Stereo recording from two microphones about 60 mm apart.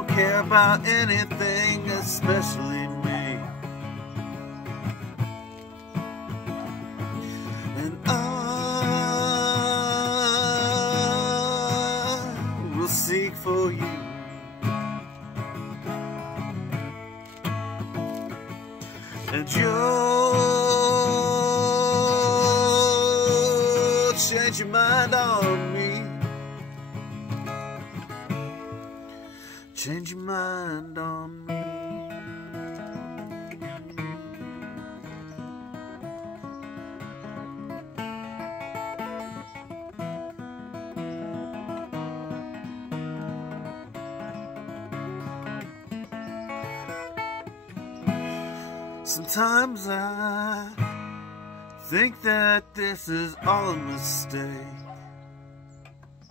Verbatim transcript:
Don't care about anything, especially me. And I will seek for you. And you'll change your mind on me. Change your mind on me. Sometimes I think that this is all a mistake.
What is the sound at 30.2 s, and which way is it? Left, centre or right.
Mantra, left.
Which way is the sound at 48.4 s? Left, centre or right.
Left.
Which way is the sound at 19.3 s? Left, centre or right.
Left.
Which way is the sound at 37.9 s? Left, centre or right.
Centre.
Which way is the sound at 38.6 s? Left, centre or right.
Centre.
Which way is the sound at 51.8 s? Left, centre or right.
Left.